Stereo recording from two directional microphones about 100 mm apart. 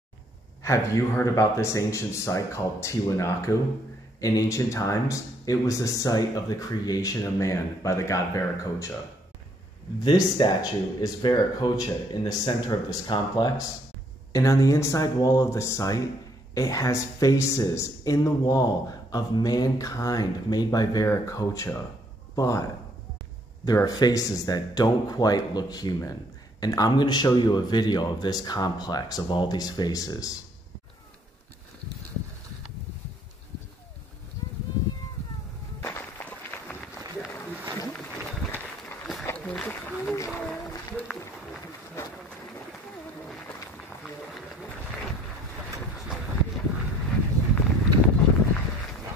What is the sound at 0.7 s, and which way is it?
Speech, 30° left (ahead or behind).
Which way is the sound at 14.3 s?
35° left (ahead or behind).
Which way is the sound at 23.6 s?
40° left (ahead or behind).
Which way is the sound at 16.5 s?
35° left (ahead or behind).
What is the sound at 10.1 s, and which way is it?
Speech, 40° left (ahead or behind).